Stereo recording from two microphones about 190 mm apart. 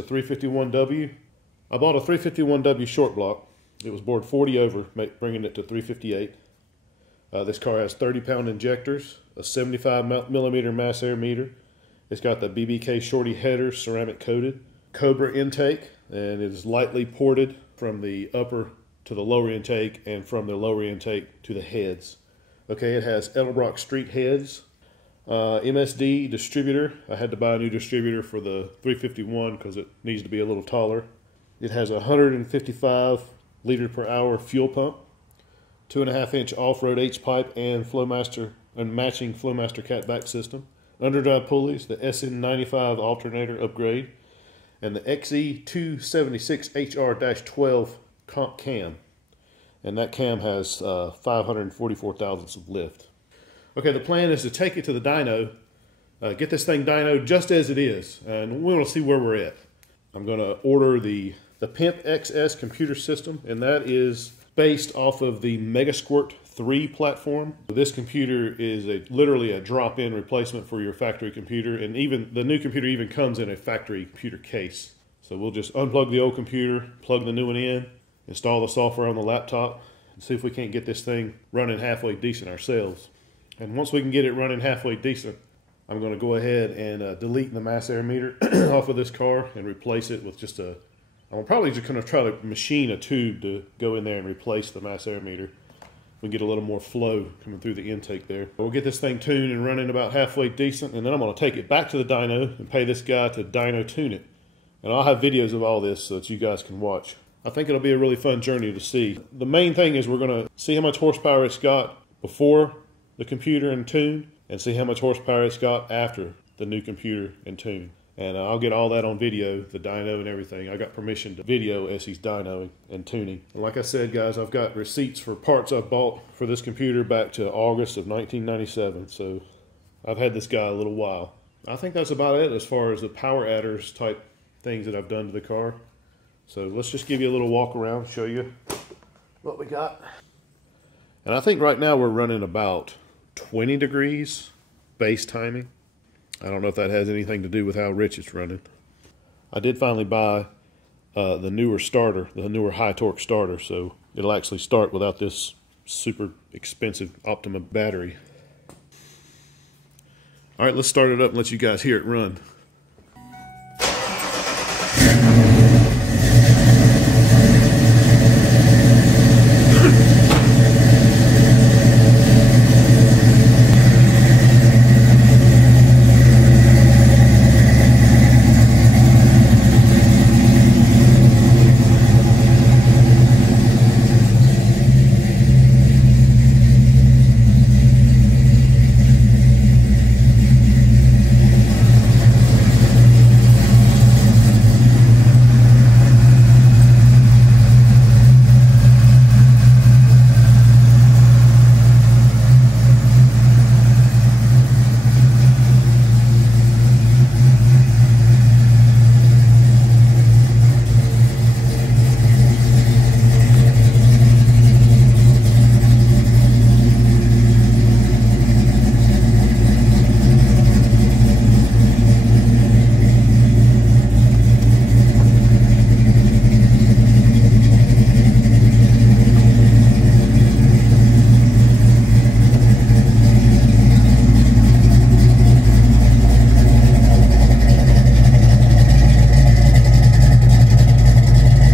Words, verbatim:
three fifty-one W. I bought a three fifty-one W short block. It was bored forty over, bringing it to three fifty-eight. Uh, this car has thirty pound injectors, a seventy-five millimeter mass air meter. It's got the B B K Shorty header, ceramic coated, Cobra intake, and it is lightly ported from the upper to the lower intake and from the lower intake to the heads. Okay, it has Edelbrock Street heads, uh, M S D distributor. I had to buy a new distributor for the three fifty-one because it needs to be a little taller. It has a one hundred fifty-five liter per hour fuel pump, two and a half inch off-road H-pipe and Flowmaster and matching Flowmaster catback system. Underdrive pulleys, the S N ninety-five alternator upgrade, and the X E two seventy-six H R twelve comp cam. And that cam has uh, five hundred forty-four thousandths of lift. Okay, the plan is to take it to the dyno, uh, get this thing dynoed just as it is, and we want to see where we're at. I'm going to order the, the Pimp X S computer system, and that is based off of the Megasquirt three platform. This computer is a literally a drop-in replacement for your factory computer, and even the new computer even comes in a factory computer case. So we'll just unplug the old computer, plug the new one in, install the software on the laptop, and see if we can't get this thing running halfway decent ourselves. And once we can get it running halfway decent, I'm going to go ahead and uh, delete the mass air meter off of this car and replace it with just a, I'm probably just going to try to machine a tube to go in there and replace the mass air meter. We get a little more flow coming through the intake there. We'll get this thing tuned and running about halfway decent, and then I'm going to take it back to the dyno and pay this guy to dyno tune it. And I'll have videos of all this so that you guys can watch. I think it'll be a really fun journey to see. The main thing is we're going to see how much horsepower it's got before the computer and tune, and see how much horsepower it's got after the new computer and tune. And uh, I'll get all that on video, the dyno and everything. I got permission to video as he's dynoing and tuning. And like I said, guys, I've got receipts for parts I've bought for this computer back to August of nineteen ninety-seven. So I've had this guy a little while. I think that's about it as far as the power adders type things that I've done to the car. So let's just give you a little walk around, show you what we got. And I think right now we're running about twenty degrees base timing. I don't know if that has anything to do with how rich it's running. I did finally buy uh, the newer starter, the newer high torque starter, so it'll actually start without this super expensive Optima battery. All right, let's start it up and let you guys hear it run.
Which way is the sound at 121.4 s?
35° left (ahead or behind).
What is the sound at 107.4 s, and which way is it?
Speech, 55° left (ahead or behind).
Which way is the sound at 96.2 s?
35° left (ahead or behind).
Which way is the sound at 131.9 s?
55° left (ahead or behind).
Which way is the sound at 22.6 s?
45° left (ahead or behind).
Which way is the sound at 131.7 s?
55° left (ahead or behind).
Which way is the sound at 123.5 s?
60° left (ahead or behind).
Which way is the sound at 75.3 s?
40° left (ahead or behind).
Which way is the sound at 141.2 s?
25° left (ahead or behind).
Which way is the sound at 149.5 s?
25° left (ahead or behind).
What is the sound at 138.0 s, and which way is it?
Speech, 10° left (ahead or behind).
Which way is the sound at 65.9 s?
35° left (ahead or behind).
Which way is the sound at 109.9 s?
30° left (ahead or behind).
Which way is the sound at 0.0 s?
40° left (ahead or behind).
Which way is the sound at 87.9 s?
50° left (ahead or behind).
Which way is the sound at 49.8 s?
30° left (ahead or behind).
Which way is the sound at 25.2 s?
40° left (ahead or behind).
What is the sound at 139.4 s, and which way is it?
A man's voice, 15° right (ahead or behind).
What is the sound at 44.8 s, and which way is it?
Speech, 45° left (ahead or behind).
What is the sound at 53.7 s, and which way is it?
Speech, 55° left (ahead or behind).